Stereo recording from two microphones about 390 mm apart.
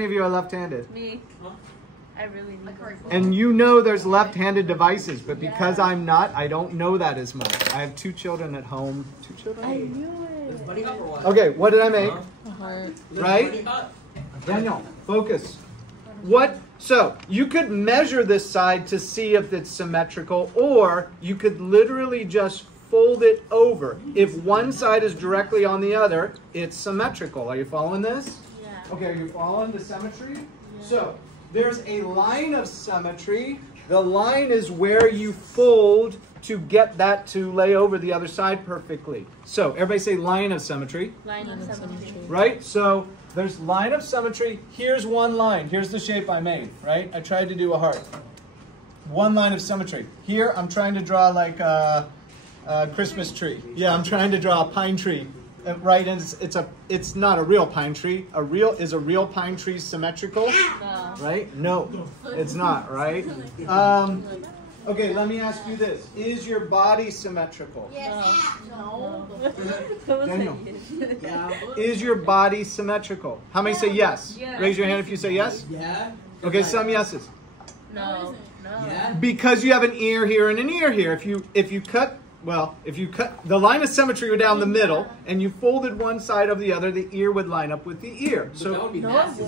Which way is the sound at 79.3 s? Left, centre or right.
Centre.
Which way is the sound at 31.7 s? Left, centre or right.
Left.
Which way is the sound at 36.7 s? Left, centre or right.
Centre.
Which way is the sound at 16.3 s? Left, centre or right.
Centre.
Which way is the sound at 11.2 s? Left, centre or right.
Centre.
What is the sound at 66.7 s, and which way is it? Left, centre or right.
A man's voice, left.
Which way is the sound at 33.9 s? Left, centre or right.
Left.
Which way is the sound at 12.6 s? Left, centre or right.
Centre.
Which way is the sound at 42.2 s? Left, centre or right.
Centre.